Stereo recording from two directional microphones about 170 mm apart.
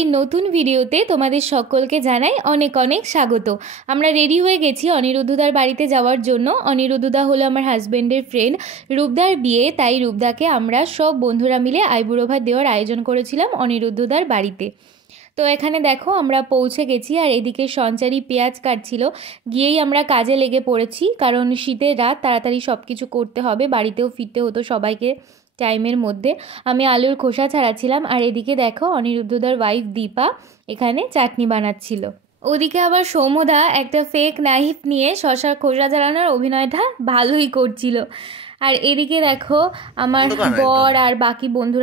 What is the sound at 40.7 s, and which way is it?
A woman's voice, 30° right (ahead or behind).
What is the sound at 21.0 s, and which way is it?
A woman's voice, 35° right (ahead or behind).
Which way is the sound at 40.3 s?
10° right (ahead or behind).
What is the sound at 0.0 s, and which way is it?
Speech, 40° right (ahead or behind).